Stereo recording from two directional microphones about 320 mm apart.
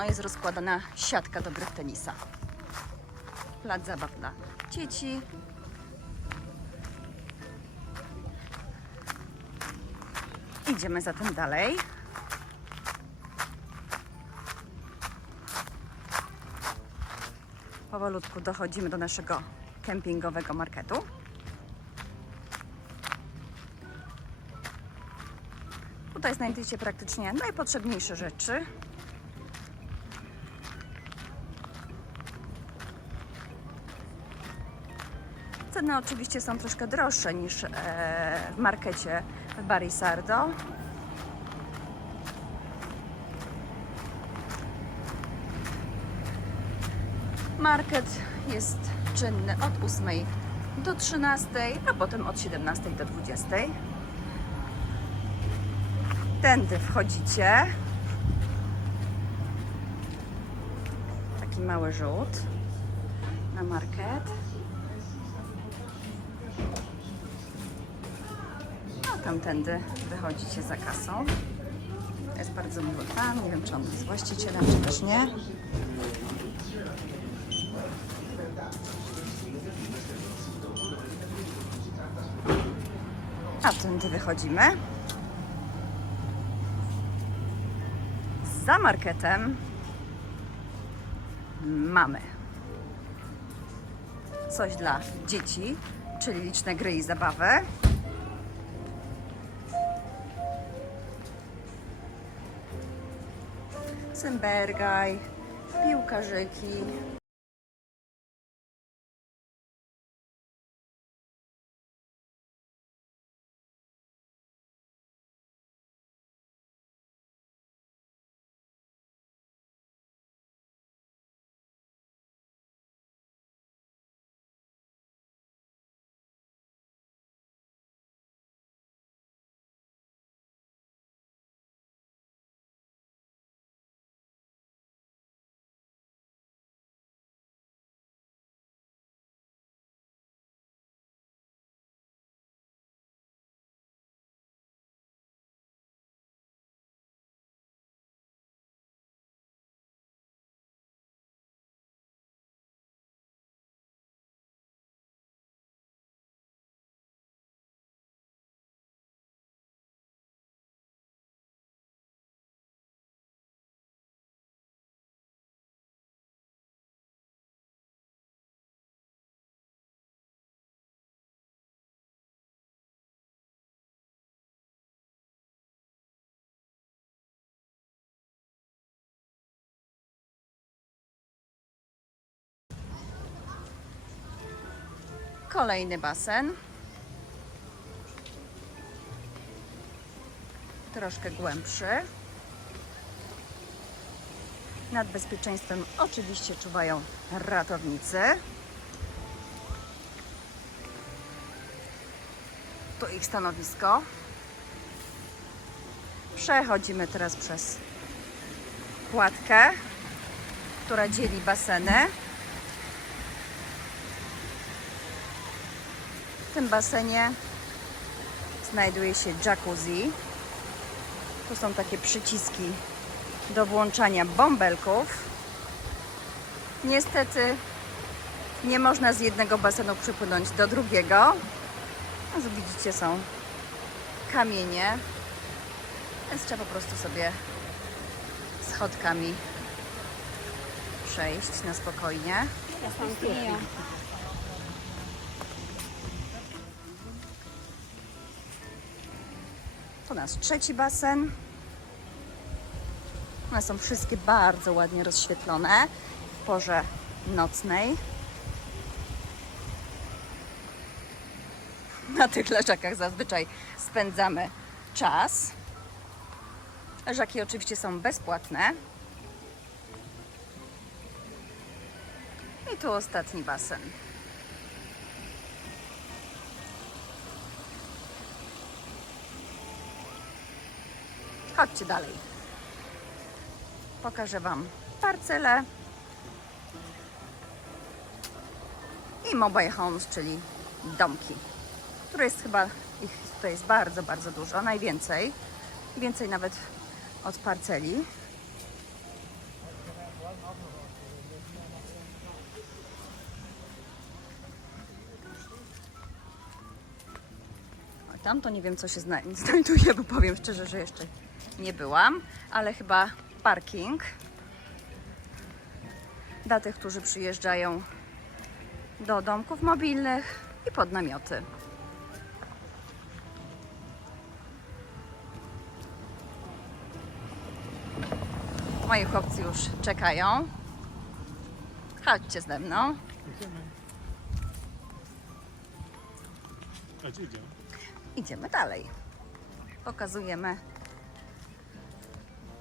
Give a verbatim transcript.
Jest rozkładana siatka do gry w tenisa. Plac zabaw dla dzieci. Idziemy zatem dalej. Powolutku dochodzimy do naszego kempingowego marketu. Tutaj znajdziecie praktycznie najpotrzebniejsze rzeczy. Ceny oczywiście są troszkę droższe niż w markecie w Barisardo. Market jest czynny od ósmej do trzynastej, a potem od siedemnastej do dwudziestej. Tędy wchodzicie. Taki mały rzut na market. A tamtędy wychodzicie za kasą. Jest bardzo miły pan, nie wiem, czy on jest właścicielem, czy też nie. A tędy wychodzimy. Za marketem mamy coś dla dzieci, czyli liczne gry i zabawy. Cymbergaj, piłkarzyki. Kolejny basen. Troszkę głębszy. Nad bezpieczeństwem oczywiście czuwają ratownicy. Tu ich stanowisko. Przechodzimy teraz przez kładkę, która dzieli baseny. W tym basenie znajduje się jacuzzi. Tu są takie przyciski do włączania bąbelków. Niestety nie można z jednego basenu przypłynąć do drugiego. Jak widzicie, są kamienie, więc trzeba po prostu sobie schodkami przejść na spokojnie. To nasz trzeci basen. One są wszystkie bardzo ładnie rozświetlone w porze nocnej. Na tych leżakach zazwyczaj spędzamy czas. Leżaki oczywiście są bezpłatne. I tu ostatni basen. Chodźcie dalej. Pokażę Wam parcelę i mobile homes, czyli domki, które jest chyba, ich tutaj jest bardzo, bardzo dużo, najwięcej, więcej nawet od parceli. A tam to nie wiem, co się znajduje, bo powiem szczerze, że jeszcze nie byłam, ale chyba parking dla tych, którzy przyjeżdżają do domków mobilnych i pod namioty. Moi chłopcy już czekają. Chodźcie ze mną. Idziemy dalej. Pokazujemy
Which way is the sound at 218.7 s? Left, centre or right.
Centre.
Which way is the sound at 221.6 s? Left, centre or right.
Centre.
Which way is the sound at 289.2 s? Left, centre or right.
Centre.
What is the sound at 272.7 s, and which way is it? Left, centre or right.
Speech, centre.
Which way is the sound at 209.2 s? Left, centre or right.
Centre.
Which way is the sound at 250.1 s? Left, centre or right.
Centre.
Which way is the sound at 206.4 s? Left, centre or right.
Centre.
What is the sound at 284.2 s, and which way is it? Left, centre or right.
Speech, centre.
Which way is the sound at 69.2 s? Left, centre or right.
Centre.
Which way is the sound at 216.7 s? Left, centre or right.
Centre.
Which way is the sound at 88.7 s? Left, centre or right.
Centre.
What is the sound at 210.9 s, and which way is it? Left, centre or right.
Speech, centre.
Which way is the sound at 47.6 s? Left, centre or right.
Centre.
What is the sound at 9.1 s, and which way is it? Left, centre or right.
Walk, centre.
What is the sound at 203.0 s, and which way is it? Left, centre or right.
Speech, centre.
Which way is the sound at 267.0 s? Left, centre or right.
Centre.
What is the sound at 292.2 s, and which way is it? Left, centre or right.
Speech, centre.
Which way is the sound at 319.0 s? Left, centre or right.
Centre.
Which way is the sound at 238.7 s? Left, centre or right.
Centre.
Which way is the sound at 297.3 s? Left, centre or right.
Centre.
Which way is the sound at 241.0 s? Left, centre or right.
Centre.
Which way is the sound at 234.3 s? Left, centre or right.
Centre.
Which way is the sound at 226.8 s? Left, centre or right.
Centre.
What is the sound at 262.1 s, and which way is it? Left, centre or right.
Speech, centre.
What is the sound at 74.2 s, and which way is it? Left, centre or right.
Speech, centre.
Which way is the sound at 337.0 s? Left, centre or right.
Centre.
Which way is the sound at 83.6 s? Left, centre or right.
Centre.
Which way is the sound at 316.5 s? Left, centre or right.
Centre.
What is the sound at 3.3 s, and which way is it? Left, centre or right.
Speech, centre.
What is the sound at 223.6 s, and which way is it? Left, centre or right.
Speech, centre.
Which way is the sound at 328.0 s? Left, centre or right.
Centre.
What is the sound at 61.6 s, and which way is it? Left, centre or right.
A woman's voice, centre.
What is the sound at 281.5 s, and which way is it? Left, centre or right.
Speech, centre.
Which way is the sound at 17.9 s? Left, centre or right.
Centre.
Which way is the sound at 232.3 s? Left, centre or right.
Centre.